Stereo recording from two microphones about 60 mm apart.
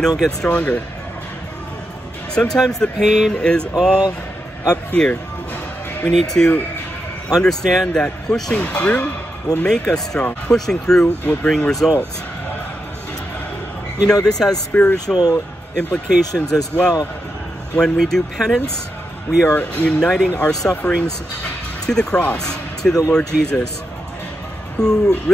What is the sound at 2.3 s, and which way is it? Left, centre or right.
Speech, centre.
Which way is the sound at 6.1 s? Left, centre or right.
Centre.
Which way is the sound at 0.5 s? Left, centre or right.
Left.